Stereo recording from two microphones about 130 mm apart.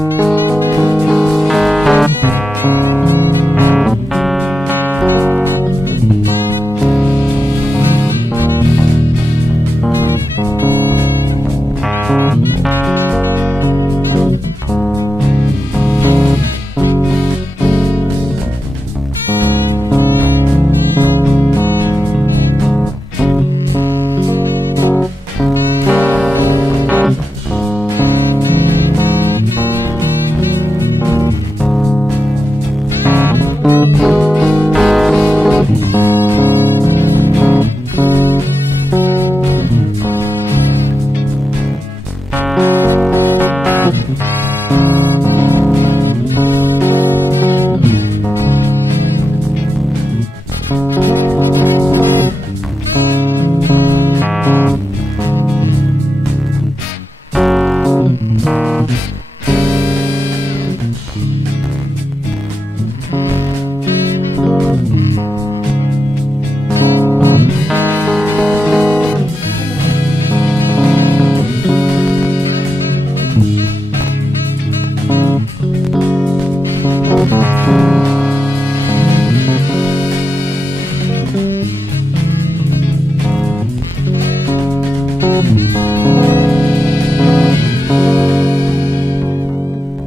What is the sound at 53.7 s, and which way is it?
Music, 15° left (ahead or behind).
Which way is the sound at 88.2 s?
20° right (ahead or behind).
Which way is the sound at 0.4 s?
15° right (ahead or behind).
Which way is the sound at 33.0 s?
15° right (ahead or behind).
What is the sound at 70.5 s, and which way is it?
Music, 15° right (ahead or behind).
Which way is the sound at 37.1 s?
15° right (ahead or behind).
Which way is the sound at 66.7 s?
20° right (ahead or behind).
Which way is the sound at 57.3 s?
Centre (ahead or behind).